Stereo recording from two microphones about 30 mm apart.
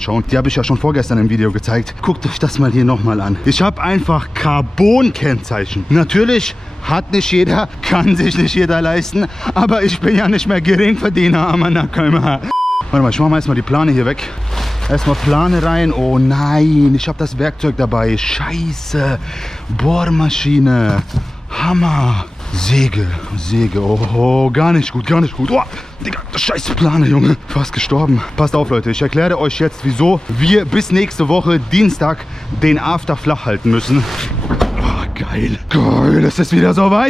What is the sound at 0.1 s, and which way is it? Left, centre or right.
Speech, centre.